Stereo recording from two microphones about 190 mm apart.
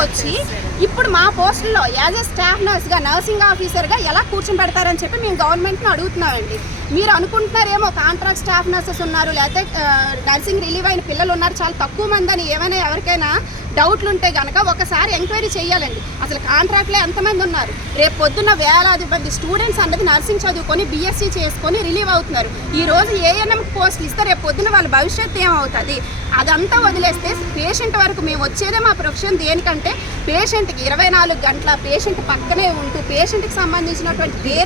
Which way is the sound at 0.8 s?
10° right (ahead or behind).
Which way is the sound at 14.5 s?
20° right (ahead or behind).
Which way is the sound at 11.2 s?
20° right (ahead or behind).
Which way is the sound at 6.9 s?
15° right (ahead or behind).